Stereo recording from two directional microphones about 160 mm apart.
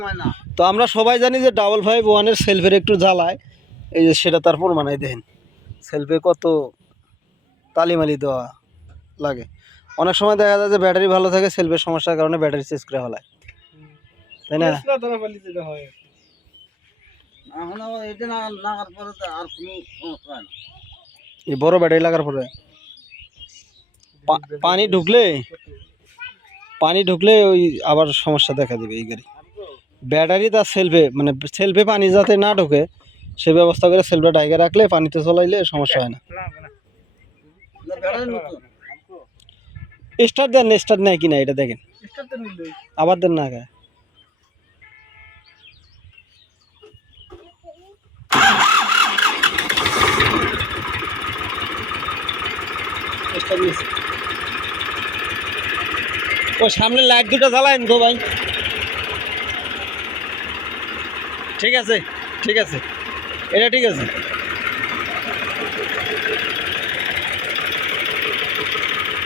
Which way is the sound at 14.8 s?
45° right (ahead or behind).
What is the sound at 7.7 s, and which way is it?
A man's voice, 20° right (ahead or behind).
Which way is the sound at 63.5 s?
40° right (ahead or behind).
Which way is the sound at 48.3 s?
10° right (ahead or behind).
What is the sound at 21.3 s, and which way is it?
A man's voice, 30° right (ahead or behind).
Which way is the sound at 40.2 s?
45° right (ahead or behind).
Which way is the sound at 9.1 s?
25° right (ahead or behind).